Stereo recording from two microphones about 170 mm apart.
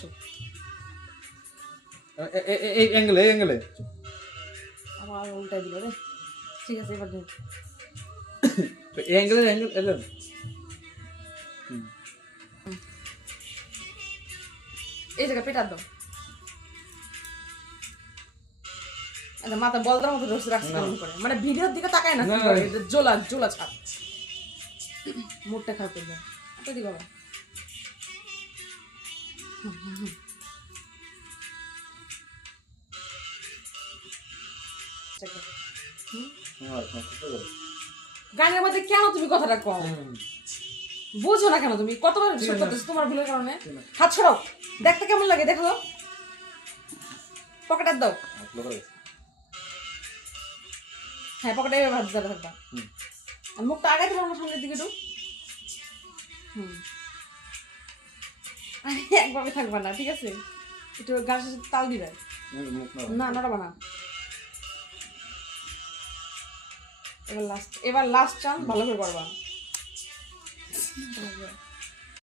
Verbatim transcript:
এই অ্যাঙ্গেলে এই অ্যাঙ্গেলে আবার উল্টা দিল রে ঠিক আছে এবার দেন তো এই অ্যাঙ্গেলে অ্যাঙ্গেল এলেন হুম এই জায়গা পেটা দাও আচ্ছা মাথা বলদার মতো রস রাখতে করে মানে ভিডিওর দিকে তাকায় না জোলা জোলা ছাপ মুখটা খারাপ করবে তো দি বাবা গানের মধ্যে কেন তুমি কথাটা কম বুঝো না কেন তুমি কতবার রিসেট করতেছো তোমার ভুলের কারণে হাত ছড়াও দেখতে কেমন লাগে দেখো পকেটে দাও হ্যাঁ পকেটে ভাত দাও থাকবা আর মুখটা আগাইতে পারবো সামনের দিকে একটু হুম একভাবে থাকবা না ঠিক আছে একটু গানের সাথে তাল দিবে না নড়াবা না এবার লাস্ট এবার লাস্ট চান্স ভালো করে করবা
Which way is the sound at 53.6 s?
25° left (ahead or behind).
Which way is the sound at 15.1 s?
20° left (ahead or behind).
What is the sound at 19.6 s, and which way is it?
A woman's voice, 20° left (ahead or behind).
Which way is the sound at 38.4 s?
25° left (ahead or behind).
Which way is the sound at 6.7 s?
20° left (ahead or behind).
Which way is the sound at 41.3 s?
25° left (ahead or behind).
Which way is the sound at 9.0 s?
15° left (ahead or behind).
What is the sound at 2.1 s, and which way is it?
Speech, 20° left (ahead or behind).